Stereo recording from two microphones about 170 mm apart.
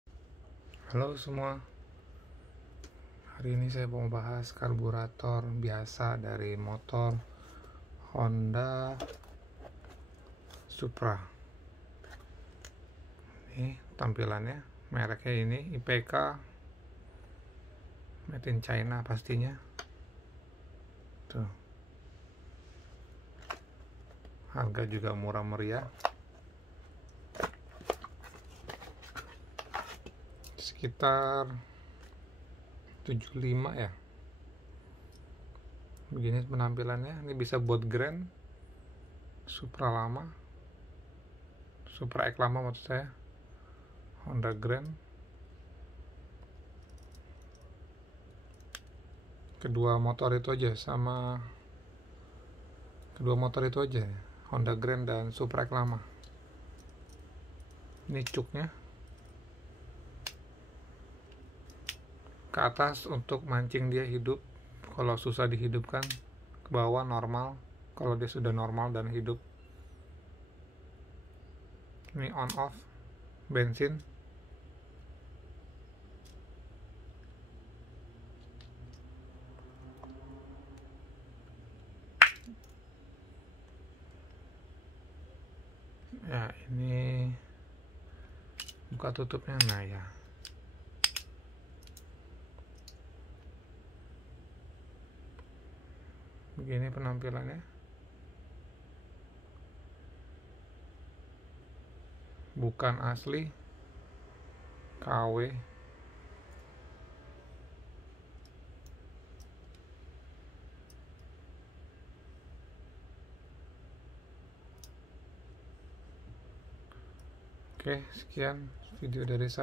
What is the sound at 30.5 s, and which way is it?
Speech, 25° right (ahead or behind).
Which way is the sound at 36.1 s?
25° right (ahead or behind).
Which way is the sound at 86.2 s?
15° right (ahead or behind).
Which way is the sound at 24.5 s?
15° right (ahead or behind).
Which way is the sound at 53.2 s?
25° right (ahead or behind).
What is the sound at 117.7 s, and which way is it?
Speech, 15° right (ahead or behind).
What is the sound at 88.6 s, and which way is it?
Speech, 15° right (ahead or behind).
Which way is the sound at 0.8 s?
10° right (ahead or behind).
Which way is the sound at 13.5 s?
10° right (ahead or behind).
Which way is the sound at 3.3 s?
15° right (ahead or behind).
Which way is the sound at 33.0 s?
25° right (ahead or behind).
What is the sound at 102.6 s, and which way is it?
Speech, 10° right (ahead or behind).